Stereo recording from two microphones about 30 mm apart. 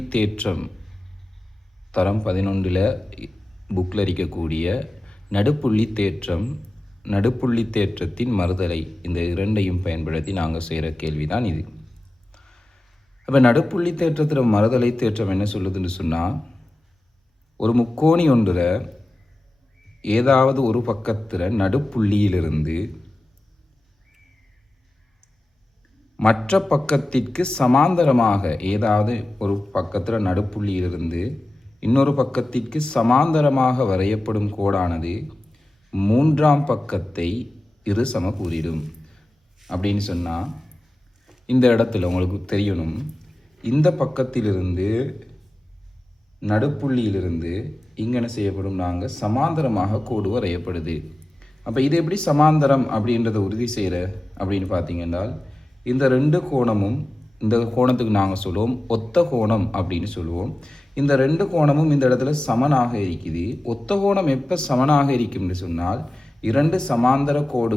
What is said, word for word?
தேற்றம் தரம் பதினொன்றில் புக்கில் இருக்கக்கூடிய நடுப்புள்ளி தேற்றம், நடுப்புள்ளி தேற்றத்தின் மறுதலை, இந்த இரண்டையும் பயன்படுத்தி நாங்கள் செய்கிற கேள்வி தான் இது. அப்போ நடுப்புள்ளி தேற்றத்தில் மறுதலை தேற்றம் என்ன சொல்லுதுன்னு சொன்னால், ஒரு முக்கோணி ஒன்றில் ஏதாவது ஒரு பக்கத்தில் நடுப்புள்ளியிலிருந்து மற்ற பக்கத்திற்கு சமாந்தரமாக, ஏதாவது ஒரு பக்கத்தில் நடுப்புள்ளியிலிருந்து இன்னொரு பக்கத்திற்கு சமாந்தரமாக வரையப்படும் கோடானது மூன்றாம் பக்கத்தை இரு சமக்கூறிடும். அப்படின்னு சொன்னால் இந்த இடத்துல உங்களுக்கு தெரியணும், இந்த பக்கத்திலிருந்து நடுப்புள்ளியிலிருந்து இங்கே என்ன செய்யப்படும், நாங்கள் சமாந்தரமாக கோடு வரையப்படுது. அப்போ இது எப்படி சமாந்தரம் அப்படின்றத உறுதி செய்கிற அப்படின்னு பார்த்தீங்கன்னா, இந்த ரெண்டு கோணமும், இந்த கோணத்துக்கு நாங்கள் சொல்லுவோம் ஒத்த கோணம் அப்படின்னு சொல்லுவோம். இந்த ரெண்டு கோணமும் இந்த இடத்துல சமனாக இருக்குது. ஒத்த கோணம் எப்போ சமனாக இருக்கும்னு சொன்னால், இரண்டு சமாந்தர கோடு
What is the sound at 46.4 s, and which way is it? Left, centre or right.
A man's voice, centre.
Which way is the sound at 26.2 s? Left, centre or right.
Left.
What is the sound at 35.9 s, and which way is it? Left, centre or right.
A man's voice, left.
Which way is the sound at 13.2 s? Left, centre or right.
Left.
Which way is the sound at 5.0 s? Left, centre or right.
Left.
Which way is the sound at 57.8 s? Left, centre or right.
Left.